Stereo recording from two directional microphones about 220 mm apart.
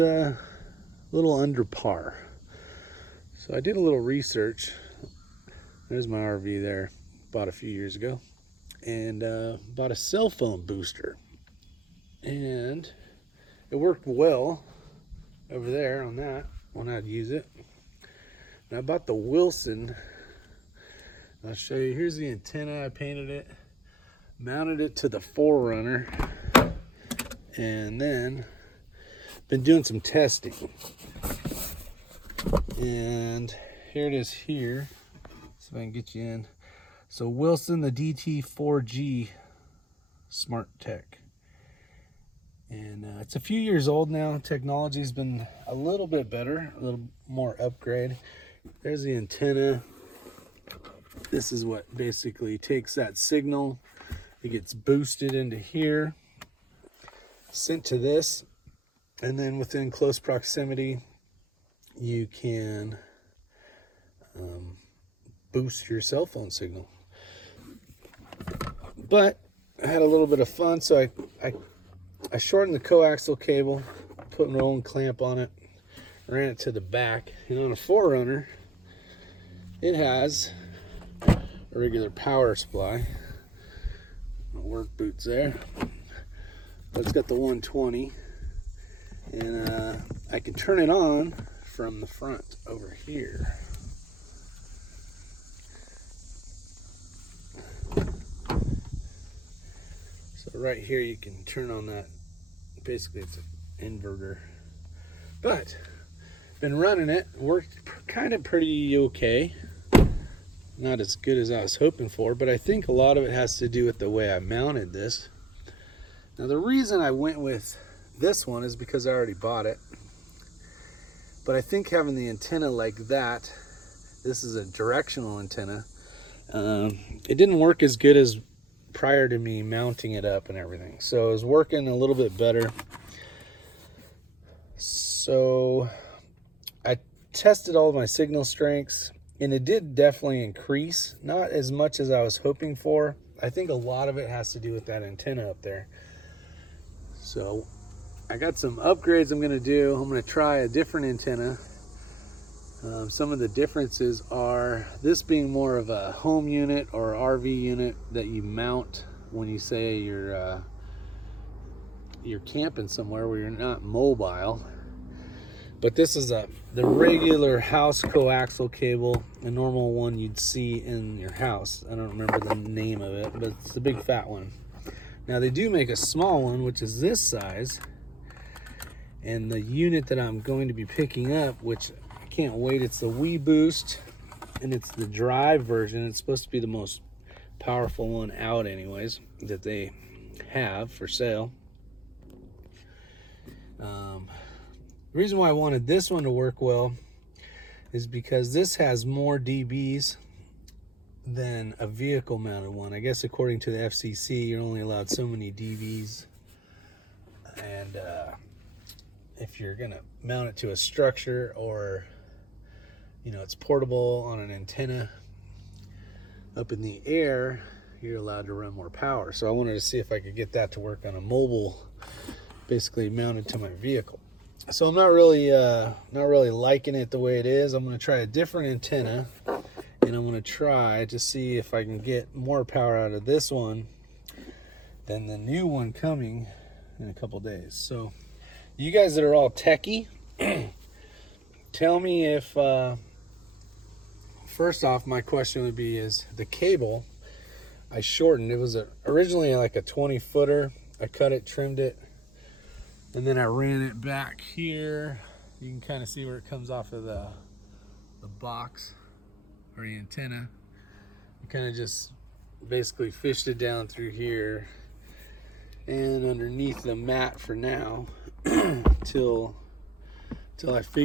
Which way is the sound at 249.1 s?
15° right (ahead or behind).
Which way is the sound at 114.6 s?
20° right (ahead or behind).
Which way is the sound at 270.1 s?
20° right (ahead or behind).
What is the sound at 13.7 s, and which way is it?
Speech, 15° right (ahead or behind).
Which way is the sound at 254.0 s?
5° right (ahead or behind).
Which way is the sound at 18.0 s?
10° right (ahead or behind).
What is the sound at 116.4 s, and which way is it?
Speech, 20° right (ahead or behind).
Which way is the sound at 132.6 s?
5° right (ahead or behind).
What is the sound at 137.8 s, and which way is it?
Speech, 10° right (ahead or behind).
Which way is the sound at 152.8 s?
15° right (ahead or behind).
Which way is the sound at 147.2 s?
15° right (ahead or behind).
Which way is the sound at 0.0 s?
15° right (ahead or behind).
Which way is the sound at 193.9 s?
20° right (ahead or behind).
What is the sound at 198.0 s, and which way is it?
Speech, 15° right (ahead or behind).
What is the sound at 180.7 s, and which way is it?
Speech, 15° right (ahead or behind).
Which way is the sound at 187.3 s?
10° right (ahead or behind).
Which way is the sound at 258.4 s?
15° right (ahead or behind).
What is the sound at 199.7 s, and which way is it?
Speech, 15° right (ahead or behind).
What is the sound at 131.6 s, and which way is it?
Speech, 20° right (ahead or behind).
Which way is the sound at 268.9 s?
15° right (ahead or behind).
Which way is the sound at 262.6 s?
10° right (ahead or behind).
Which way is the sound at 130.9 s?
45° right (ahead or behind).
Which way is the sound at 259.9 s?
40° left (ahead or behind).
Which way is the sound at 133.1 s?
20° right (ahead or behind).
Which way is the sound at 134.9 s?
40° right (ahead or behind).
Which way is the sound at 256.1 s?
10° right (ahead or behind).